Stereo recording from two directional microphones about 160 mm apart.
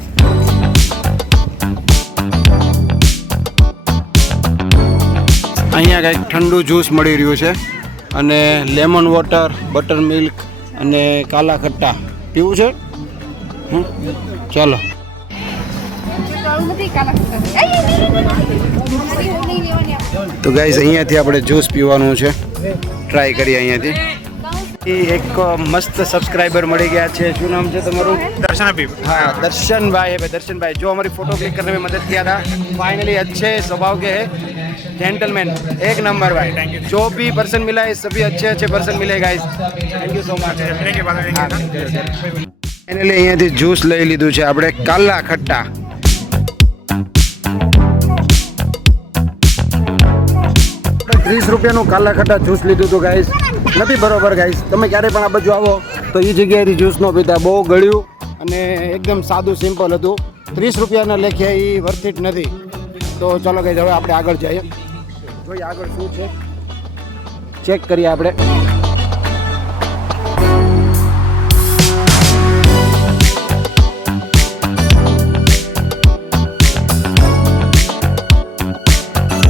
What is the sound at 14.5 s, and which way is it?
Speech, 55° right (ahead or behind).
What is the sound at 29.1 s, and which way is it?
Speech, 25° left (ahead or behind).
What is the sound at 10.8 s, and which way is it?
A man's voice, 55° right (ahead or behind).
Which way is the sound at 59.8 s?
35° left (ahead or behind).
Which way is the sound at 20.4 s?
15° right (ahead or behind).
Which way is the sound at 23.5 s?
10° right (ahead or behind).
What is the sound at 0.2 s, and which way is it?
Music, centre (ahead or behind).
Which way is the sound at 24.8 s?
5° left (ahead or behind).